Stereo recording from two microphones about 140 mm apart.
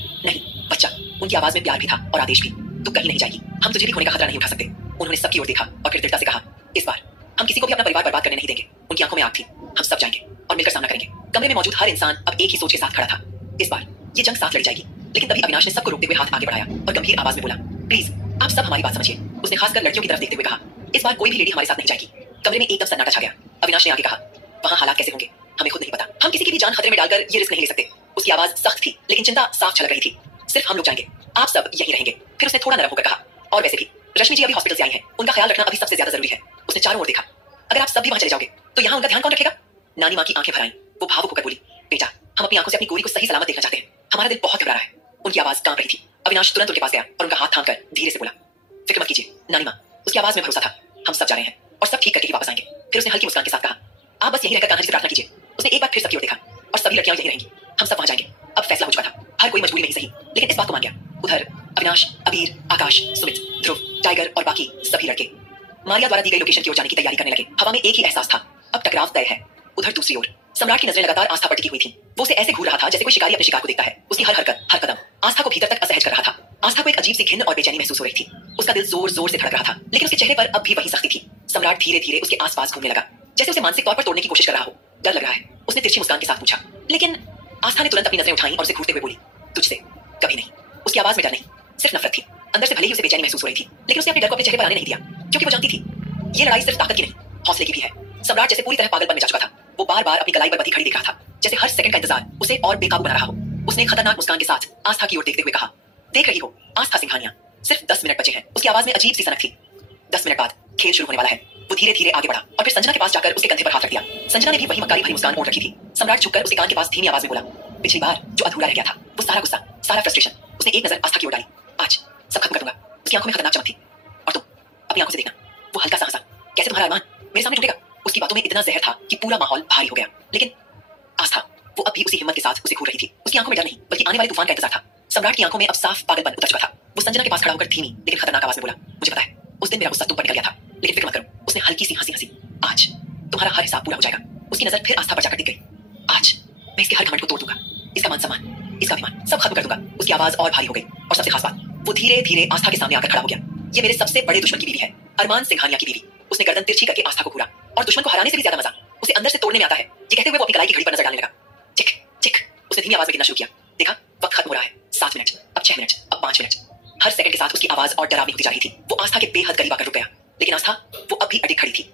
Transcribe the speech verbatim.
नहीं बच्चा, उनकी आवाज में प्यार भी था और आदेश भी। तू कहीं नहीं जाएगी, हम तुझे भी खोने का खतरा नहीं उठा सकते। उन्होंने सबकी ओर देखा और फिर दृढ़ता से कहा, इस बार हम किसी को भी अपना परिवार बर्बाद करने नहीं देंगे। उनकी आंखों में आग थी। हम सब जाएंगे और मिलकर सामना करेंगे। कमरे में मौजूद हर इंसान अब एक ही सोच के साथ खड़ा था। इस बार ये जंग साथ लड़ी जाएगी। लेकिन तभी अविनाश ने सबको रोकते हुए हाथ आगे बढ़ाया और गंभीर आवाज में बोला, प्लीज आप सब हमारी बात समझिए। उसने खासकर लड़कियों की तरफ देखते हुए कहा, इस बार कोई भी लेडी हमारे साथ नहीं जाएगी। कमरे में एकदम सन्नाटा छा गया। अविनाश ने आगे कहा, वहाँ हालात कैसे होंगे हमें खुद नहीं पता। हम किसी की भी जान खतरे में डालकर ये रिस्क नहीं ले सकते। उसकी आवाज सख्त थी लेकिन चिंता साफ झलक रही थी। सिर्फ हम लोग जाएंगे, आप सब यहीं रहेंगे। फिर उसने थोड़ा नरम होकर कहा, और वैसे भी रश्मि जी अभी हॉस्पिटल से आई हैं, उनका ख्याल रखना अभी सबसे ज्यादा जरूरी है। उसने चारों ओर देखा, अगर आप सब भी वहां चले जाओगे तो यहाँ उनका ध्यान कौन रखेगा? नानी माँ की आंखें भर आईं। वो भावुक होकर बोली, बेटा हम अपनी आंखों से अपनी गोरी को सही सलामत देखना चाहते हैं। हमारा दिल बहुत घबरा रहा है। उनकी आवाज कांप रही थी। अविनाश तुरंत उनके पास गया और उनका हाथ थामकर धीरे से बोला, फिक्र मत कीजिए नानी माँ। उसकी आवाज में भरोसा था। हम सब जा रहे हैं और सब ठीक करके ही वापस आएंगे। फिर उसने हल्की मुस्कान के साथ कहा, आप बस यहीं रहकर कान्हा जी से प्रार्थना कीजिए। उसने एक बार फिर सबकी ओर देखा, और सभी लड़कियां यहीं रहेंगी। हम सब वहां जाएंगे। अब फैसला हो चुका था। हर कोई मजबूरी में ही सही लेकिन इस बात को मान गया। उधर अविनाश, अबीर, आकाश, सुमित, ध्रुव, टाइगर और बाकी सभी लड़के मारिया द्वारा दी गई लोकेशन की ओर जाने की तैयारी करने लगे। हवा में एक ही एहसास था, अब टकराव तय है। उधर दूसरी ओर सम्राट की नजरें लगातार आस्था पर टिकी हुई थी। वो उसे ऐसे घूर रहा था जैसे कोई शिकारी अपने शिकार को देखता है। उसकी हर हरकत, हर कदम आस्था को भीतर तक असहज कर रहा था। आस्था को एक अजीब सी घिन और बेचैनी महसूस हो रही थी। उसका दिल जोर जोर से धड़क रहा था लेकिन उसके चेहरे पर अब भी वही सख्ती थी। सम्राट धीरे धीरे उसके आसपास घूमने लगा जैसे उसे मानसिक तौर पर तोड़ने की कोशिश कर रहा हो। डर लग रहा है, उसने तिरछी मुस्कान के साथ पूछा। लेकिन आस्था ने तुरंत अपनी नजरें उठाई और उसे घूरते हुए बोली, तुझसे कभी नहीं। उसकी आवाज में डर नहीं, सिर्फ नफरत थी। अंदर से भले ही उसे बेचैनी महसूस हो रही थी लेकिन उसने अपने डर को अपने चेहरे पर आने नहीं दिया क्योंकि वो जानती थी ये लड़ाई सिर्फ ताकत की नहीं, हौसले की भी है। सम्राट जैसे पूरी तरह पागलपन में जा चुका था। वो बार बार अपनी कलाई पर बंधी खड़ी देख रहा था जैसे हर सेकंड का इंतजार उसे और बेकाबू बना रहा हो। उसने खतरनाक मुस्कान के साथ आस्था की ओर देखते हुए कहा, देख रही हो आस्था सिंघानिया, सिर्फ दस मिनट बचे हैं। उसकी आवाज में अजीब सी सनक थी। दस मिनट बाद खेल शुरू होने वाला है। वो धीरे धीरे आगे बढ़ा और फिर संजना के पास जाकर उसके कंधे पर हाथ रख दिया। संजना ने भी वही मक्कारी भरी मुस्कान ओढ़ रखी थी। सम्राट झुककर उसके कान के पास धीमी आवाज में बोला, पिछली बार जो अधूरा रह गया था, वो सारा गुस्सा, सारा फ्रस्ट्रेशन। उसने एक नजर आस्था की ओर डाली, आज सब खत्म कर दूंगा। उसकी आंखों में खतरनाक चमक थी। और तुम अपनी आंखों से देखना। वो हल्का सा हंसा, कैसे तुम्हारा अरमान मेरे सामने टूटेगा? उसकी बातों में इतना जहर था कि पूरा माहौल भारी हो गया। लेकिन आस्था, वो अब भी उसी हिम्मत के साथ उसे घूर रही थी। उसकी आंखों में डर नहीं बल्कि आने वाले तूफान का इंतजार था। सम्राट की आंखों में अब साफ पागलपन उतर चुका था। वो संजना के पास खड़ा होकर धीमी लेकिन खतरनाक आवाज में बोला, मुझे पता है उस दिन मेरा गुस्सा तुम पर निकल गया था लेकिन फिक्र मत करो। उसने हल्की सी हंसी हंसी, आज तुम्हारा हर हिसाब पूरा हो जाएगा। उसकी नजर फिर आस्था पर जाकर टिक गई। आज मैं इसके हर घमंड को तोड़ दूंगा, इसका मान सम्मान, इसका अभिमान सब खत्म कर दूंगा। उसकी आवाज और भारी हो गई और सबसे खास बात, वो धीरे धीरे आस्था के सामने आकर खड़ा हो गया। ये मेरे सबसे बड़े दुश्मन की बीवी है, अरमान सिंघानिया की बीवी। उसने गर्दन तिरछी करके आस्था को घूरा और दुश्मन को हराने से भी ज्यादा मजा उसे अंदर से तोड़ने में आता है, ये कहते हुए वो अपनी कलाई की घड़ी पर नजर डालने लगा। चिक चिक, उसने धीमी आवाज में गिनना शुरू किया। देखा वक्त खत्म हो रहा है। सात मिनट, अब छह मिनट, अब पांच मिनट। हर सेकंड के साथ उसकी आवाज और डरावनी होती जा रही थी। वो आस्था के बेहद करीब आकर रुक गया लेकिन आस्था वो अब भी अड़ी खड़ी थी।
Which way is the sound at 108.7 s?
45° left (ahead or behind).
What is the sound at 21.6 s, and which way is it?
Speech, 50° left (ahead or behind).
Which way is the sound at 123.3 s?
40° left (ahead or behind).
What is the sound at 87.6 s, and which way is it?
Speech, 45° left (ahead or behind).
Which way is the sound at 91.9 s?
45° left (ahead or behind).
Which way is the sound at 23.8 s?
45° left (ahead or behind).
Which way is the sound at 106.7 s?
40° left (ahead or behind).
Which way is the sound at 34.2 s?
45° left (ahead or behind).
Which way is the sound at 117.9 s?
50° left (ahead or behind).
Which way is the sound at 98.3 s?
45° left (ahead or behind).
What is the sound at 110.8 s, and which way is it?
Speech, 45° left (ahead or behind).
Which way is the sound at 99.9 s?
45° left (ahead or behind).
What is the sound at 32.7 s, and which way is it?
Speech, 45° left (ahead or behind).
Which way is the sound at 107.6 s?
45° left (ahead or behind).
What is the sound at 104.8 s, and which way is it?
Speech, 40° left (ahead or behind).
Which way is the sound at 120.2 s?
15° right (ahead or behind).